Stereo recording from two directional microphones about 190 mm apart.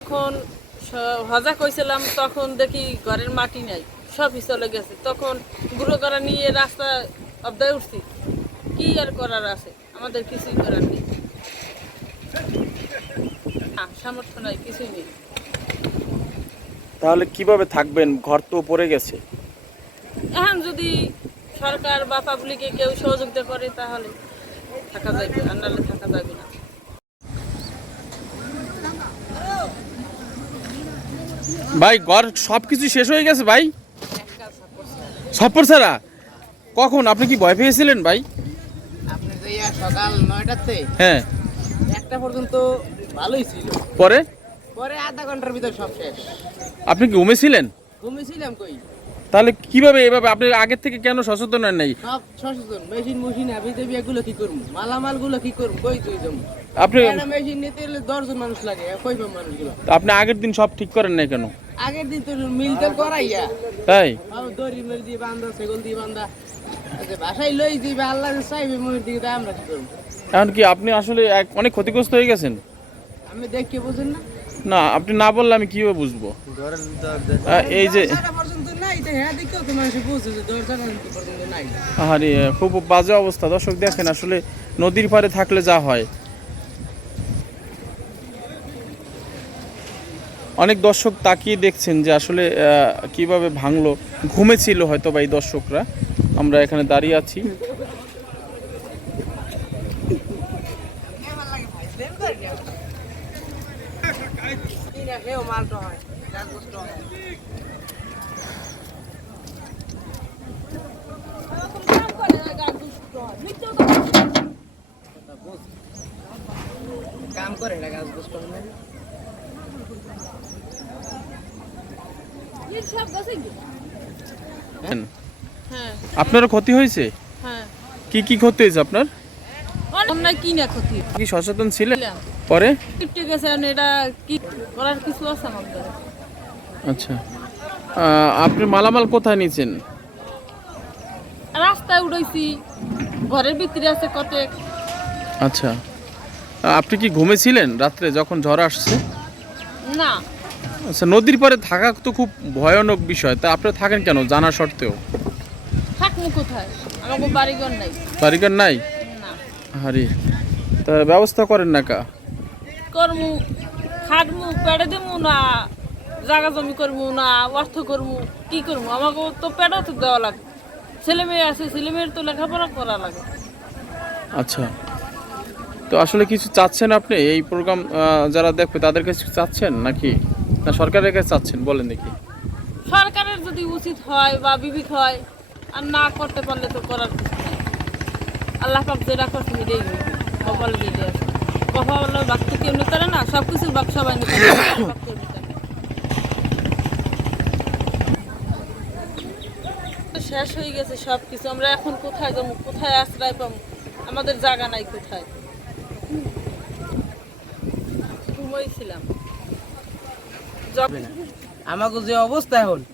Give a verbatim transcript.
এখন হজা কইছিলাম তখন দেখি ঘরের মাটি নাই, সবই চলে গেছে। তখন গুঁড়ো করা নিয়ে রাস্তা অবদায় উঠছি, কি আর করার আছে, আমাদের কিছুই করার নেই, সামর্থ্য নাই, কিছুই নেই। তাহলে কিভাবে থাকবেন? ঘর তো পড়ে গেছে। এখন যদি সরকার বা পাবলিকে কেউ সহযোগিতা করে তাহলে থাকা যাবে, আর নাহলে থাকা যাবে না। ভাই ঘর সবকিছু শেষ হয়ে গেছে ভাই, সপ্পর ছাড়া। কখন আপনি কি ভয় পেয়েছিলেন ভাই? আপনি যে সকাল নয়টাতে হ্যাঁ একটা পর্যন্ত ভালোই ছিল, পরে পরে আধা ঘন্টার ভিতর সব শেষ। আপনি কি ঘুমিয়েছিলেন? ঘুমিয়েছিলাম কই। তাহলে কিভাবে এভাবে আপনি আগের থেকে কেন সচেতন হন নাই? সব সচেতন, মেশিন মেশিন আবিদেবি এগুলো কি করব, মালামাল গুলো কি করব, কই তুই যাম। আপনি একটা মেশিন নিতে হলে দশ জন মানুষ লাগে, কই পাম মানুষগুলো। আপনি আগের দিন সব ঠিক করেন না কেন? আগের দিন তো মিলতে করাইয়া তাই আমি দড়ি মেরে দিয়ে বাঁধা, ছাগল দিয়ে বাঁধা, আচ্ছা ভাষাই লই দিবে আল্লাহ চাইবে মনের দিকে, তাই আমরা কি করব। এখন কি আপনি আসলে অনেক ক্ষতিগ্রস্ত হয়ে গেছেন? আমি দেখে বুঝেন না? না আপনি না বললে আমি কিভাবে বুঝবো? এই যে আরে খুব বাজে অবস্থা দর্শক, দেখেন আসলে নদীর পাড়ে থাকলে যা হয়। অনেক দর্শক তাকিয়ে দেখছেন যে আসলে কিভাবে ভাঙলো, ঘুমেছিল হয়তো বা এই দর্শকরা। আমরা এখানে দাঁড়িয়ে আছি। কাম করে না গাছ গোষ্ঠ আপনারও ক্ষতি হয়েছে? হ্যাঁ। কি কি ক্ষতি হয়েছে আপনার? কি সচেতন ছিলেন? পরে এটা কি করার কিছু আছে আমাদের। আচ্ছা, আপনি মালামাল কোথায় নিয়েছেন? রাস্তায় উড়াইছি, ঘরের ভিতরে আছে কত। আচ্ছা, আপনি কি ঘুমেছিলেন রাত্রে যখন ঝড় আসছে? না। আচ্ছা, নদীর পাড়ে থাকা তো খুব ভয়ানক বিষয়, তা আপনি থাকেন কেন জানা সত্ত্বেও? থাকবো কোথায়, আমাদের বাড়িঘর নাই। বাড়িঘর নাই? না। আরে তা ব্যবস্থা করেন না কা? করমু, খাটমু, পেড়ে দেবো না, জায়গা জমি করবো না, অর্থ করবো, কি করবো? আমাকে তো পেড়া তো দেওয়া লাগে, ছেলে মেয়ে আছে, ছেলে মেয়ের তো লেখাপড়া করা লাগে। আচ্ছা, তো আসলে কিছু চাচ্ছেন আপনি এই প্রোগ্রাম যারা দেখবে তাদের কাছে চাচ্ছেন নাকি না সরকারের কাছে চাচ্ছেন? বলেন দেখি। সরকারের যদি উচিত হয় বা বিবেক হয়, আর না করতে পারলে তো করার কিছু নেই। আল্লাহ পাক যেটা করছে এটাই কপালে যেটা আছে, কপালে বাক তো কেউ নিতে পারে না, সব কিছুর বাক সবাই নিতে পারে। শেষ হয়ে গেছে সব কিছু, আমরা এখন কোথায় যাবো, কোথায় আশ্রয় পাবো? আমাদের জায়গা নাই কোথায়। ঘুমাইছিলাম। আমাকে যে অবস্থা এখন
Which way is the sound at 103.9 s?
70° left (ahead or behind).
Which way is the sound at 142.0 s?
5° left (ahead or behind).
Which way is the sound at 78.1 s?
20° left (ahead or behind).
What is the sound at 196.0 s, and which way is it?
Jackhammer, 35° left (ahead or behind).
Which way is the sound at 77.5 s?
5° left (ahead or behind).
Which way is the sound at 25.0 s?
Centre (ahead or behind).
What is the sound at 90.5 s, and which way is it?
Speech, 5° left (ahead or behind).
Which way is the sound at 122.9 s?
45° right (ahead or behind).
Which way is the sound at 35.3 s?
10° left (ahead or behind).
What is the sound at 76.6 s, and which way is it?
Speech, 20° left (ahead or behind).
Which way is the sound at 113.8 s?
25° left (ahead or behind).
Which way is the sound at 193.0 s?
5° left (ahead or behind).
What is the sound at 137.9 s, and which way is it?
Speech, 5° left (ahead or behind).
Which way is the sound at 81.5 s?
60° left (ahead or behind).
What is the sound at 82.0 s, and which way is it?
Speech, 5° left (ahead or behind).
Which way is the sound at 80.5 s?
35° left (ahead or behind).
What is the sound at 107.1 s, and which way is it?
Vehicle, 65° left (ahead or behind).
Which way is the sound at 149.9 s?
Centre (ahead or behind).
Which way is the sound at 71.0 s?
15° left (ahead or behind).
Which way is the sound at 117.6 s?
5° left (ahead or behind).